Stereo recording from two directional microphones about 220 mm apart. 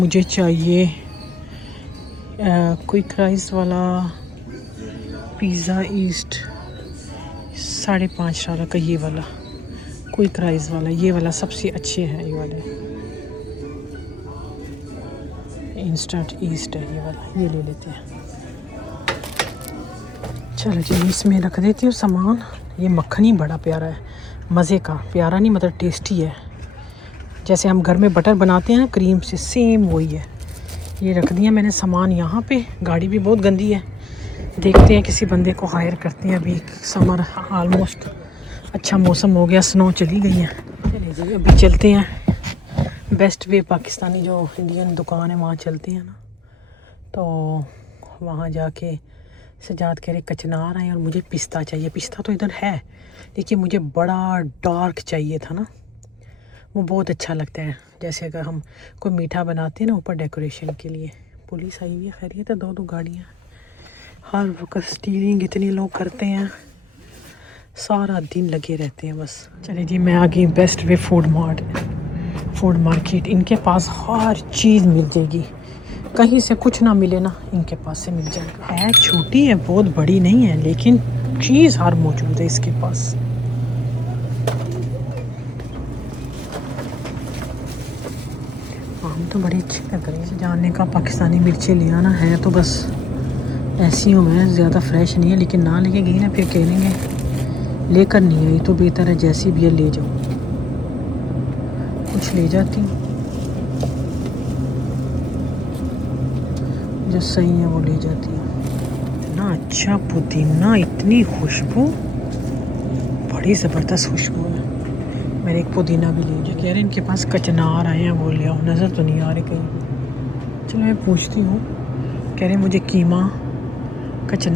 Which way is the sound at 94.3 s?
Centre (ahead or behind).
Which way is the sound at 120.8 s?
10° left (ahead or behind).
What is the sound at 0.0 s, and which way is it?
A woman's voice, 5° right (ahead or behind).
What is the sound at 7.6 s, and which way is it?
Speech, centre (ahead or behind).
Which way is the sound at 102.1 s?
Centre (ahead or behind).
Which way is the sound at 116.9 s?
15° right (ahead or behind).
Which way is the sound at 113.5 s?
10° right (ahead or behind).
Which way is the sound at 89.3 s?
5° right (ahead or behind).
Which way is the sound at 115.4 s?
10° right (ahead or behind).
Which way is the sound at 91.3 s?
50° left (ahead or behind).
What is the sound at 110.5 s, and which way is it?
Speech, 10° right (ahead or behind).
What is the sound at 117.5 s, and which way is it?
Speech, 5° right (ahead or behind).